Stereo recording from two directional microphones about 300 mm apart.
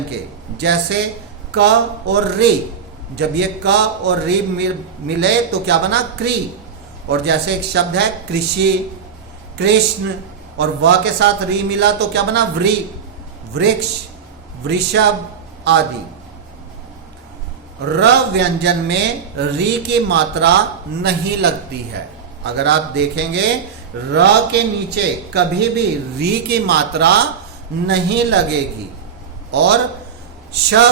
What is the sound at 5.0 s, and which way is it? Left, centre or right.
Speech, right.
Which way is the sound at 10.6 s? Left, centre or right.
Right.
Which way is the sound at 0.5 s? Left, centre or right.
Right.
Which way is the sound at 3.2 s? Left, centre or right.
Right.